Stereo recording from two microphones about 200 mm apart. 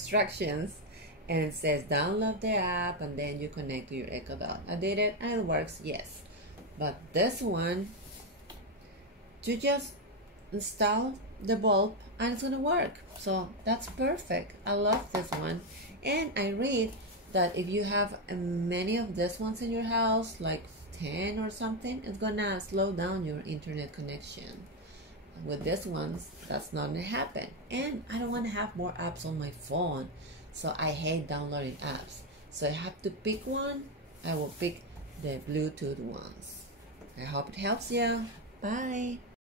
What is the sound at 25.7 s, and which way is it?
Speech, 60° right (ahead or behind).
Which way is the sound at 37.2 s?
60° right (ahead or behind).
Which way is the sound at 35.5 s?
60° right (ahead or behind).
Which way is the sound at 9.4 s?
60° right (ahead or behind).